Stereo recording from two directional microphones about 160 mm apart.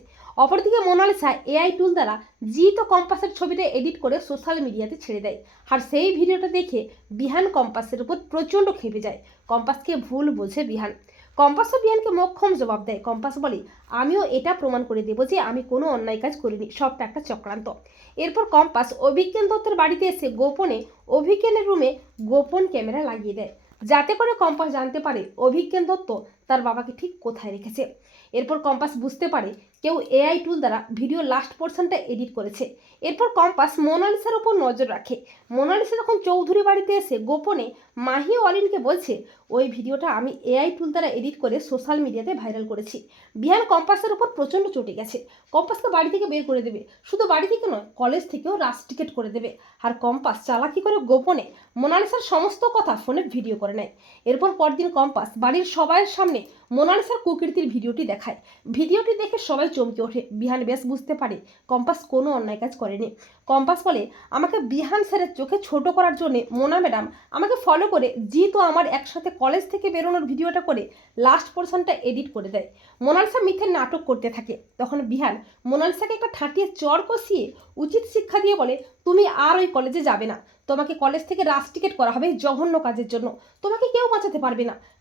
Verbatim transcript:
অপরদিকে Mona Lisa AI টুল দ্বারা জিত ও কম্পাসের ছবিটা এডিট করে সোশ্যাল মিডিয়াতে ছেড়ে দেয়। আর সেই ভিডিওটা দেখে বিহান কম্পাসের উপর প্রচণ্ড খেপে যায়। কম্পাসকে ভুল বোঝে বিহান। কম্পাসও বিহানকে মোক্ষম জবাব দেয়। কম্পাস বলে, আমিও এটা প্রমাণ করে দেবো যে আমি কোনো অন্যায় কাজ করিনি, সবটা একটা চক্রান্ত। এরপর কম্পাস অভিজ্ঞান দত্তের বাড়িতে এসে গোপনে অভিজ্ঞানের রুমে গোপন ক্যামেরা লাগিয়ে দেয়, যাতে করে কম্পাস জানতে পারে অভিজ্ঞান দত্ত তার বাবাকে ঠিক কোথায় রেখেছে। এরপর কম্পাস বুঝতে পারে কেউ এআই টুল দ্বারা ভিডিও লাস্ট পোর্শনটা এডিট করেছে। এরপর কম্পাস মোনালিসার উপর নজর রাখে। মোনালিসা যখন চৌধুরী বাড়িতে এসে গোপনে মাহি ও অলিনকে বলছে, ওই ভিডিওটা আমি এআই টুল দ্বারা এডিট করে সোশ্যাল মিডিয়াতে ভাইরাল করেছি। বিহান কম্পাসের উপর প্রচণ্ড চটে গেছে। কম্পাসকে বাড়ি থেকে বের করে দেবে, শুধু বাড়ি থেকে নয় কলেজ থেকেও রাস্টিকেট করে দেবে। আর কম্পাস চালাকি করে গোপনে মোনালিসার সমস্ত কথা ফোনে ভিডিও করে নেয়। এরপর পরদিন কম্পাস বাড়ির সবাইয়ের সামনে মোনালিসার কুকীর্তির ভিডিওটি দেখায়। ভিডিওটি দেখে সবাই চমকে ওঠে। বিহান বেশ বুঝতে পারে কম্পাস কোনো অন্যায় কাজ করেনি। কম্পাস বলে, আমাকে বিহান স্যারের চোখে ছোট করার জন্য মোনা ম্যাডাম আমাকে ফলো করে জিত ও আমার একসাথে কলেজ থেকে বেরোনোর ভিডিওটা করে লাস্ট পোর্শনটা এডিট করে দেয়। মোনালিসা মিথ্যে নাটক করতে থাকে। তখন বিহান মোনালিসাকে একটা ঠাঁটিয়ে চর কষিয়ে উচিত শিক্ষা দিয়ে বলে, তুমি আর ওই কলেজে যাবে না, তোমাকে কলেজ থেকে রাস্টিকেট করা হবে জঘন্য কাজের জন্য, তোমাকে কেউ বাঁচাতে পারবে না।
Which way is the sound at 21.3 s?
20° right (ahead or behind).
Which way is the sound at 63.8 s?
25° right (ahead or behind).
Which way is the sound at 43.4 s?
25° right (ahead or behind).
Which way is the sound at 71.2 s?
30° right (ahead or behind).